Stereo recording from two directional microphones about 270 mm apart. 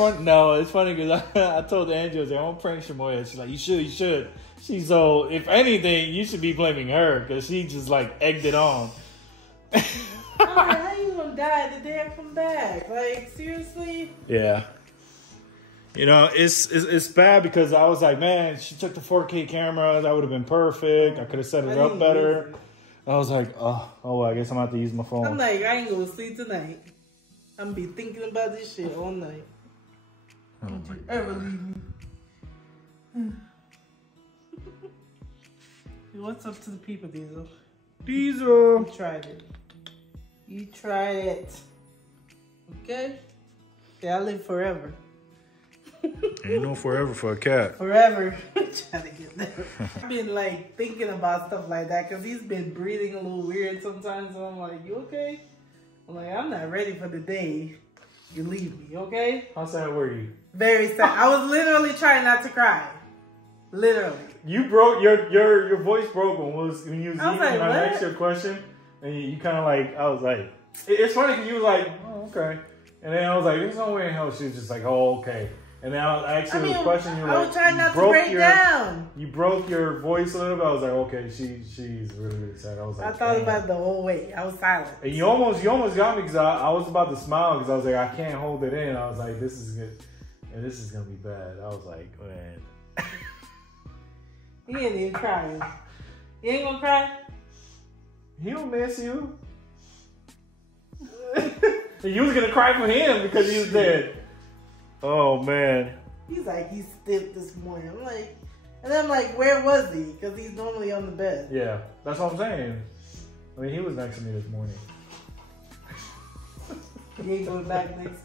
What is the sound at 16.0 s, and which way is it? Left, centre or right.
Speech, left.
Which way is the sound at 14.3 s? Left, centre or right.
Centre.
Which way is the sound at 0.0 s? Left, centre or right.
Left.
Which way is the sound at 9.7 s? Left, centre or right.
Left.